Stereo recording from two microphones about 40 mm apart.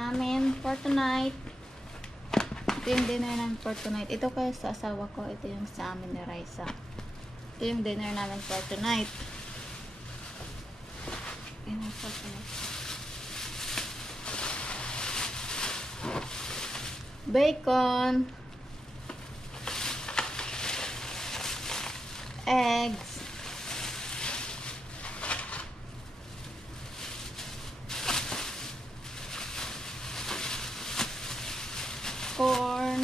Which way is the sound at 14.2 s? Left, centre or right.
Left.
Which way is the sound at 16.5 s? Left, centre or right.
Centre.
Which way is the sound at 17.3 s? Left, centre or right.
Centre.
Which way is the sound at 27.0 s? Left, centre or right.
Centre.